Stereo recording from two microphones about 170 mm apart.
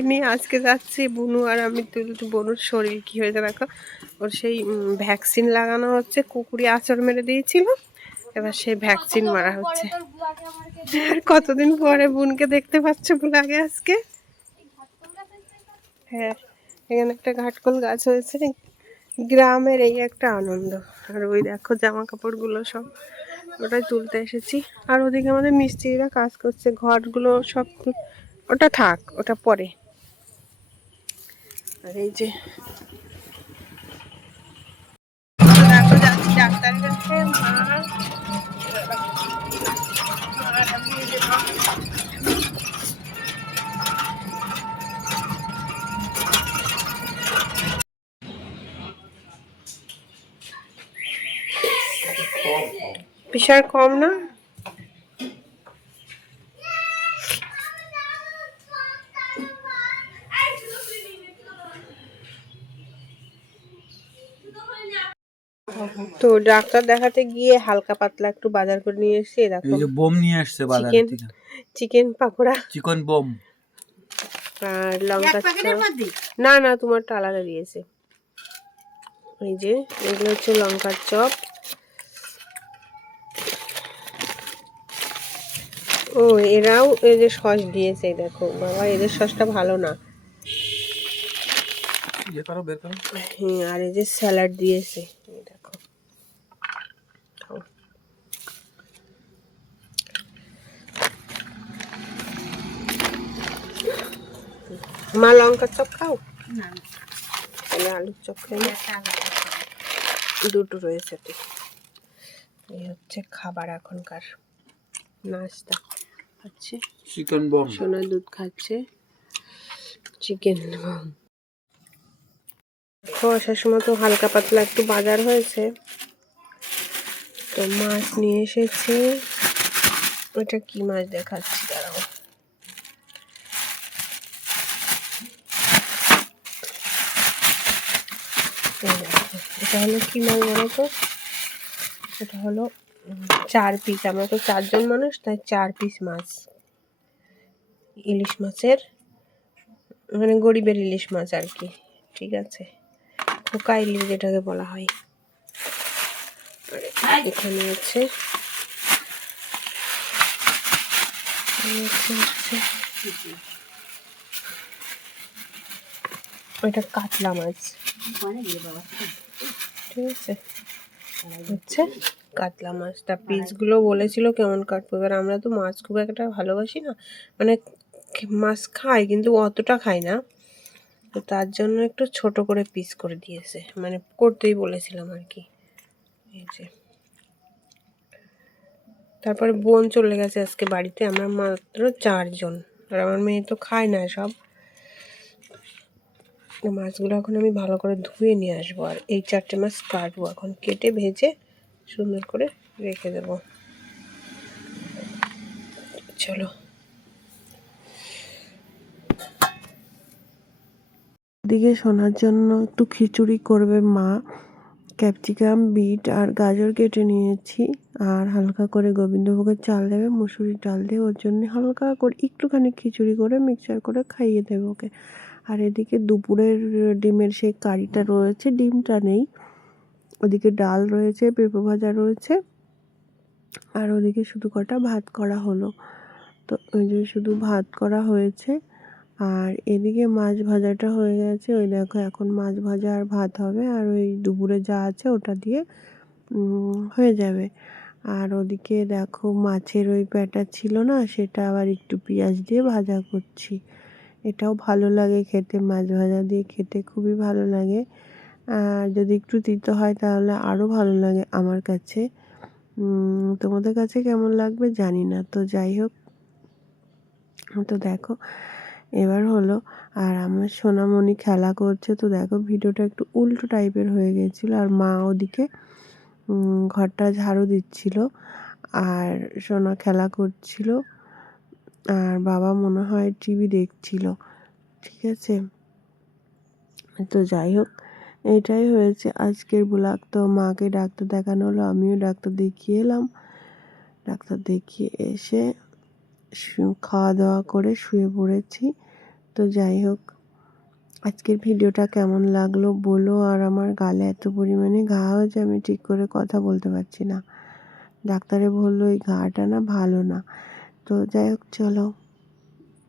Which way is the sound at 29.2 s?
15° right (ahead or behind).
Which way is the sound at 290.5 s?
20° left (ahead or behind).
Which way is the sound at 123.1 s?
15° left (ahead or behind).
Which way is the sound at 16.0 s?
10° right (ahead or behind).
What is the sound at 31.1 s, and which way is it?
Keys jangling, 25° right (ahead or behind).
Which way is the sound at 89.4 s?
5° left (ahead or behind).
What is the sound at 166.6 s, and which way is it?
Speech, 5° left (ahead or behind).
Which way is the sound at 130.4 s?
Centre (ahead or behind).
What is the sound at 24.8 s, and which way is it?
Speech, 20° right (ahead or behind).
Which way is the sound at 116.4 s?
Centre (ahead or behind).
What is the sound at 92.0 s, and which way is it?
Speech, 30° left (ahead or behind).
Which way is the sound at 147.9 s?
5° left (ahead or behind).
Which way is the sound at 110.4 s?
25° left (ahead or behind).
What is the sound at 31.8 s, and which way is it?
Speech, 20° right (ahead or behind).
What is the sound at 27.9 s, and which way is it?
Speech, 35° left (ahead or behind).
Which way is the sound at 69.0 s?
5° left (ahead or behind).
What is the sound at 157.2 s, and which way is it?
Stir, 25° left (ahead or behind).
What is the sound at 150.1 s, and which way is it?
Speech, centre (ahead or behind).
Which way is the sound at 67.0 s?
10° left (ahead or behind).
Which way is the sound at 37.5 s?
35° right (ahead or behind).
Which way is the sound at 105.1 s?
15° left (ahead or behind).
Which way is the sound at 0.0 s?
10° right (ahead or behind).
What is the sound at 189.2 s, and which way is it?
Speech, 5° left (ahead or behind).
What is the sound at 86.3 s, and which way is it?
Speech, 15° left (ahead or behind).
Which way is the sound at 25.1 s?
5° right (ahead or behind).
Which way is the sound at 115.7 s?
10° right (ahead or behind).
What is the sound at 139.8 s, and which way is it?
Speech, centre (ahead or behind).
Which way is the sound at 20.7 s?
10° right (ahead or behind).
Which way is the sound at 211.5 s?
25° left (ahead or behind).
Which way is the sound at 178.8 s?
Centre (ahead or behind).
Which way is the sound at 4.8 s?
15° right (ahead or behind).